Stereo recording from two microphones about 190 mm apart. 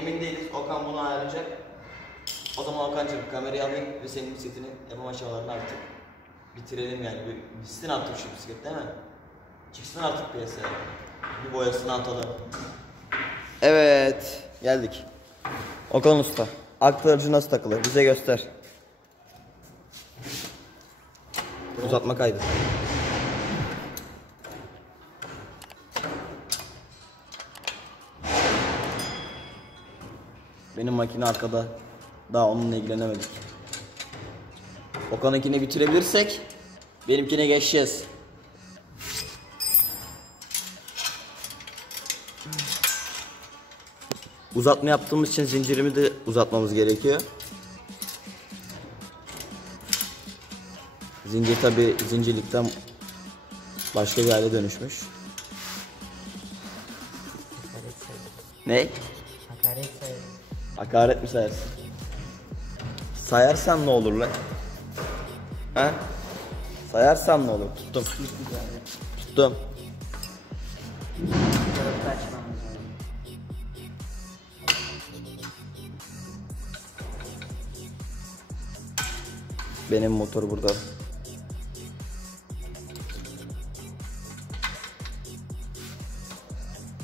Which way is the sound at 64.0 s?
Centre (ahead or behind).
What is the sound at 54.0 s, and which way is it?
Speech, 15° right (ahead or behind).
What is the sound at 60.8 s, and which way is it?
Speech, 5° left (ahead or behind).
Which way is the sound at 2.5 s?
Centre (ahead or behind).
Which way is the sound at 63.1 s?
10° left (ahead or behind).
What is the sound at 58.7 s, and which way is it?
Speech, 5° right (ahead or behind).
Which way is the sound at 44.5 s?
10° left (ahead or behind).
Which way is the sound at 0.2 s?
Centre (ahead or behind).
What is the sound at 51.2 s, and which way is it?
Speech, 15° right (ahead or behind).